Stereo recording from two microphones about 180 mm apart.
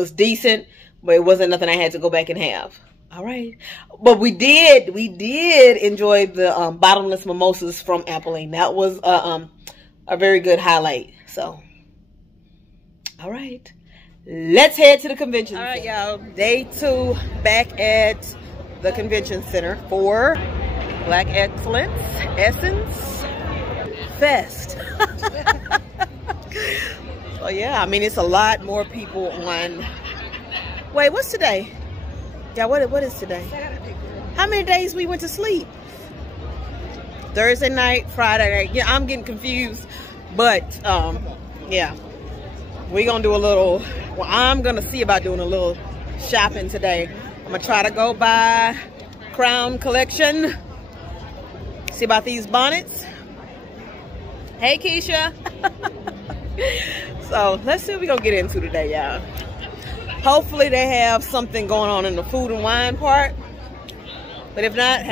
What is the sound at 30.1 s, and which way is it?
Snicker, 30° left (ahead or behind).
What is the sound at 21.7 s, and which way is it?
A woman's voice, 10° right (ahead or behind).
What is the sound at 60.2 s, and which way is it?
Speech, 15° right (ahead or behind).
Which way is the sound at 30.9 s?
15° right (ahead or behind).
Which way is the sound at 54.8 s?
5° right (ahead or behind).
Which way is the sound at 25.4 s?
10° right (ahead or behind).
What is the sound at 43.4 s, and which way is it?
Speech, 10° right (ahead or behind).